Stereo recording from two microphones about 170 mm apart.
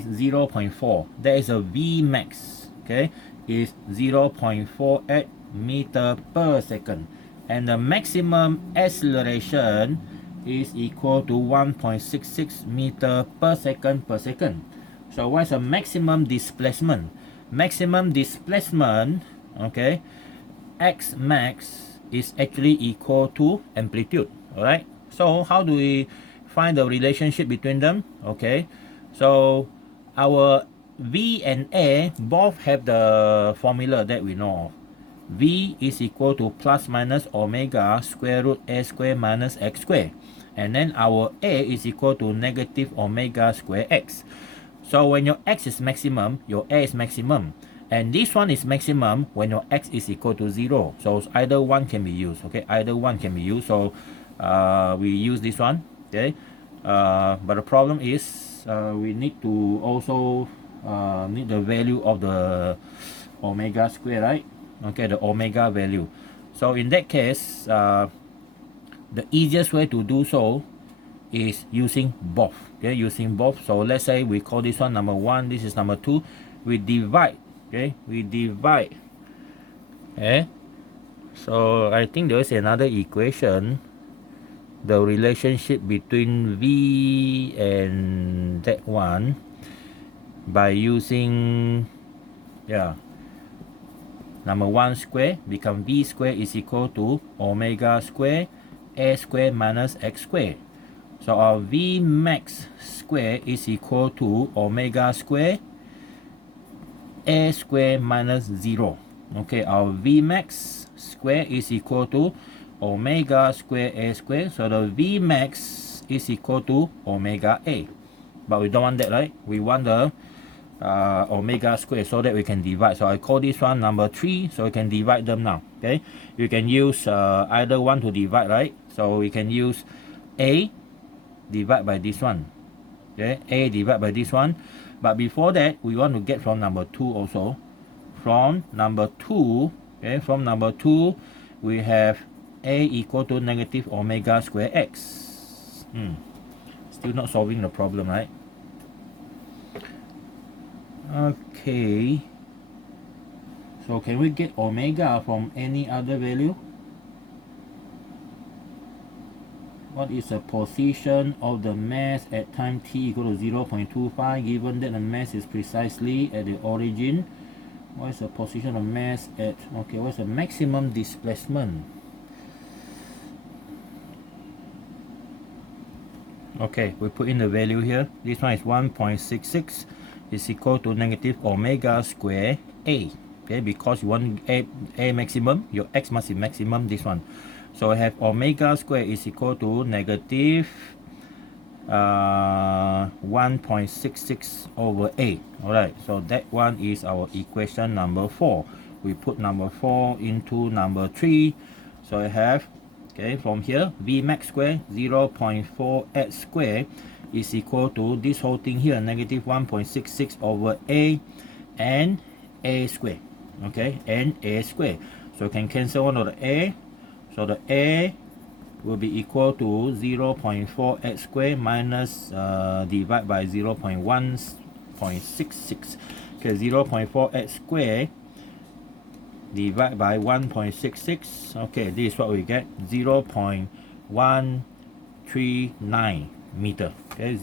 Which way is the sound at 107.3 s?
85° left.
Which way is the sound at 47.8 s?
75° left (ahead or behind).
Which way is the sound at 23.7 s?
65° left (ahead or behind).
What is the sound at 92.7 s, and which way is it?
Speech, 60° left (ahead or behind).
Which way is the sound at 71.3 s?
80° left.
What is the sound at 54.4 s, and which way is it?
Speech, 80° left.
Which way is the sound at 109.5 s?
80° left.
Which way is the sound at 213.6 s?
60° left (ahead or behind).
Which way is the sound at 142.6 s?
70° left (ahead or behind).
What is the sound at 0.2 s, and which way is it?
Speech, 90° left.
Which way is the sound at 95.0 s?
90° left.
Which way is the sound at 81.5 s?
85° left.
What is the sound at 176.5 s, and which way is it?
Speech, 60° left (ahead or behind).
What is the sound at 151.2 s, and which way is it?
Speech, 75° left (ahead or behind).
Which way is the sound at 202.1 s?
55° left (ahead or behind).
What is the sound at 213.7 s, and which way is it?
Speech, 55° left (ahead or behind).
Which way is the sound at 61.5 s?
85° left.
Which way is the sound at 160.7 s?
90° left.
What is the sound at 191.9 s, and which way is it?
Speech, 75° left (ahead or behind).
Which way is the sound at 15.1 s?
90° left.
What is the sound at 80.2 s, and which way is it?
Speech, 75° left (ahead or behind).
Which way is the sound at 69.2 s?
80° left.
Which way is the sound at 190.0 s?
70° left (ahead or behind).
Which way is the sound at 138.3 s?
70° left (ahead or behind).